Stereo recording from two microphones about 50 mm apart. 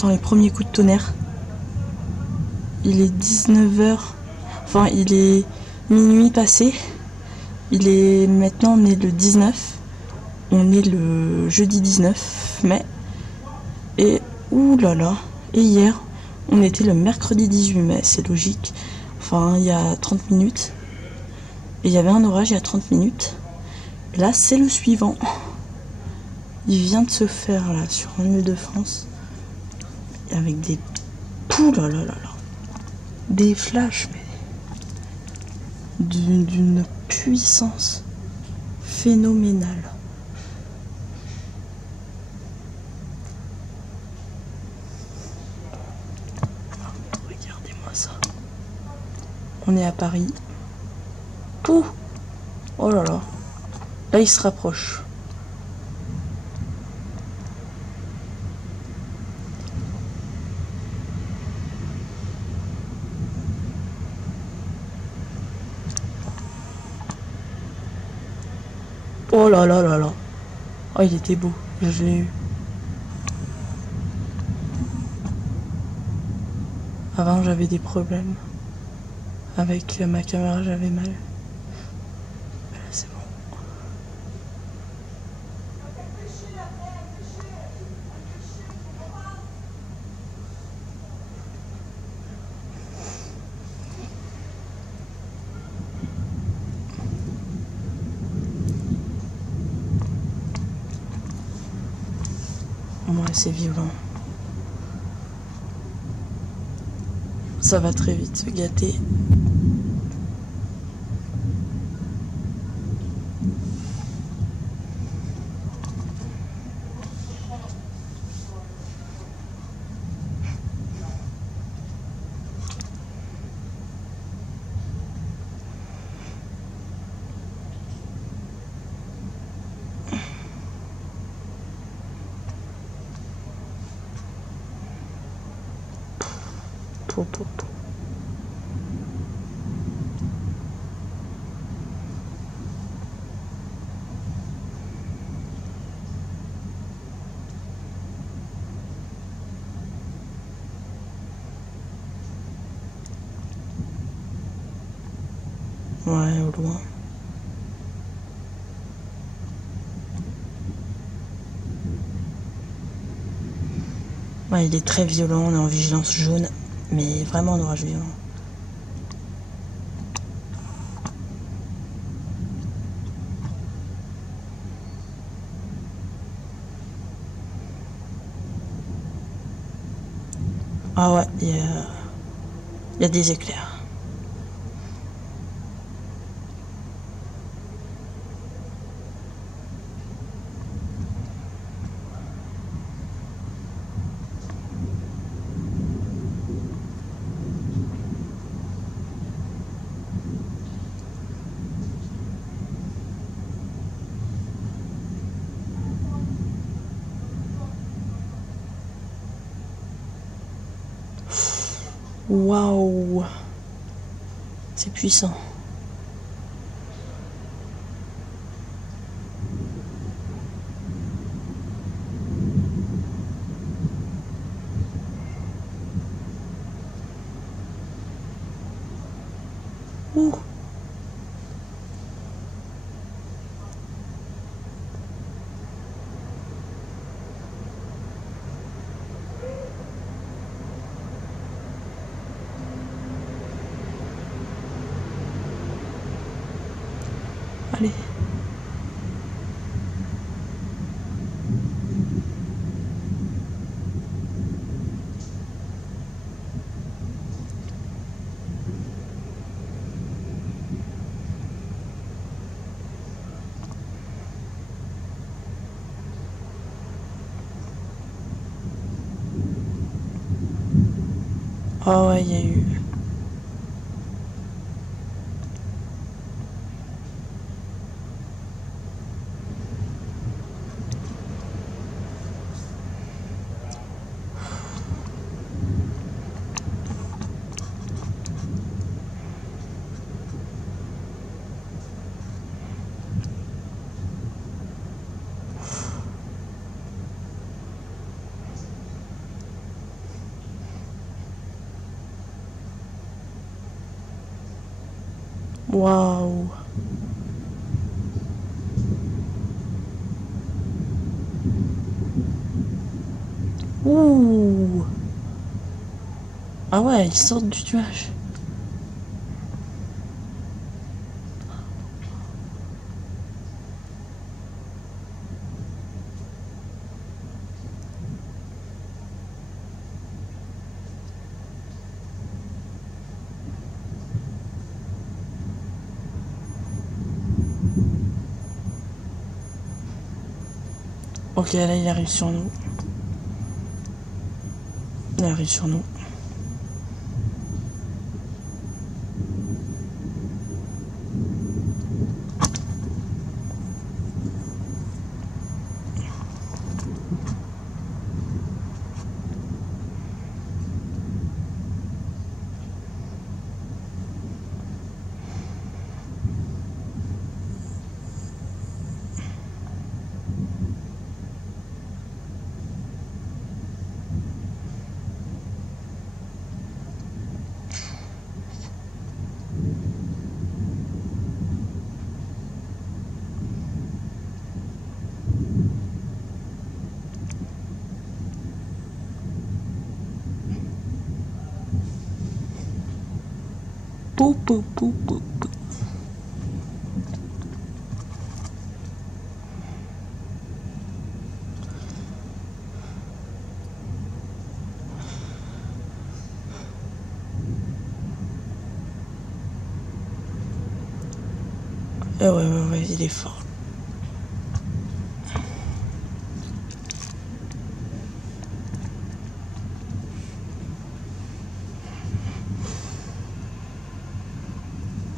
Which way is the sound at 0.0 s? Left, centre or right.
Centre.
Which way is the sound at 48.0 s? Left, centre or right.
Centre.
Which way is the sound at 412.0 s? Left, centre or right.
Centre.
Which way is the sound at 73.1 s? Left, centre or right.
Centre.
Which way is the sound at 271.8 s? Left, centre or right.
Centre.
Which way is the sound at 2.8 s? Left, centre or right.
Centre.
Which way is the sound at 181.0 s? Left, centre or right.
Centre.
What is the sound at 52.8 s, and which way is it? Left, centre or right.
Speech, centre.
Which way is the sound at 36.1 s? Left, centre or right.
Centre.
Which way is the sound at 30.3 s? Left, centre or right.
Centre.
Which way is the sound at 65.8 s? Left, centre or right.
Centre.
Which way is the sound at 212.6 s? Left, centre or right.
Centre.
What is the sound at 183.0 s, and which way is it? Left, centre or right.
Speech, centre.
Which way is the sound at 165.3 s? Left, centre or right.
Centre.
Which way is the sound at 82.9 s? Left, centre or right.
Centre.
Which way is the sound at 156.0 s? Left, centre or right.
Centre.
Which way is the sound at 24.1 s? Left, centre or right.
Centre.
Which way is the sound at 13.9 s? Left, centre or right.
Centre.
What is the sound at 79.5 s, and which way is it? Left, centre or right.
Speech, centre.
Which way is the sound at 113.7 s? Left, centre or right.
Centre.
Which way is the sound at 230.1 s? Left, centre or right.
Centre.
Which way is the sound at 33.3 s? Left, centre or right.
Centre.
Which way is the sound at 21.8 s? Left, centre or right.
Centre.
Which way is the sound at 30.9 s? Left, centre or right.
Centre.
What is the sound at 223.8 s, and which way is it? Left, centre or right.
Thunder, centre.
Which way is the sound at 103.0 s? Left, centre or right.
Centre.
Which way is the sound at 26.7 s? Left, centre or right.
Centre.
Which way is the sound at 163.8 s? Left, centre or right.
Centre.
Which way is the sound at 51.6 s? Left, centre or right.
Centre.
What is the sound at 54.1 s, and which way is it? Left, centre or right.
A woman's voice, centre.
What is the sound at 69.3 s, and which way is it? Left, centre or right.
Speech, centre.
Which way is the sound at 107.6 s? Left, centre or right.
Centre.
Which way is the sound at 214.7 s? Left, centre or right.
Centre.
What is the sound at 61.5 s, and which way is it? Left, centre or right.
Vehicle, centre.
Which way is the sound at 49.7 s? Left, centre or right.
Centre.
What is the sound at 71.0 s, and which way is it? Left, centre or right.
Speech, centre.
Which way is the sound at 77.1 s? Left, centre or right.
Centre.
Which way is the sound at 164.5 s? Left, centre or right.
Centre.